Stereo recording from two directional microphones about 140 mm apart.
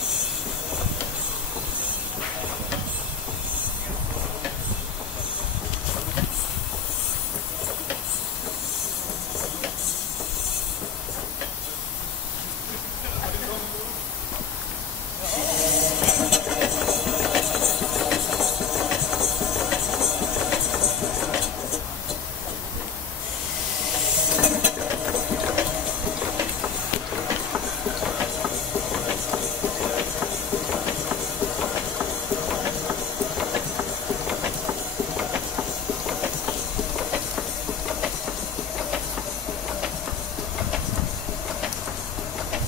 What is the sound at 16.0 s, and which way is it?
Engine, 5° right (ahead or behind).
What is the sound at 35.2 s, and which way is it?
Train, 10° right (ahead or behind).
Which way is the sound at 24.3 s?
5° right (ahead or behind).